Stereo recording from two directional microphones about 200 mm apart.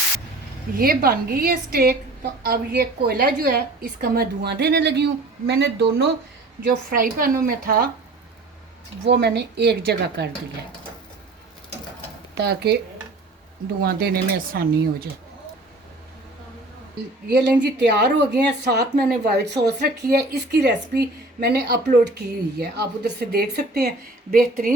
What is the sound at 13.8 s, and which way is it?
A woman's voice, 50° right (ahead or behind).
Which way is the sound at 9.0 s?
55° right (ahead or behind).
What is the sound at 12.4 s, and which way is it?
A woman's voice, 55° right (ahead or behind).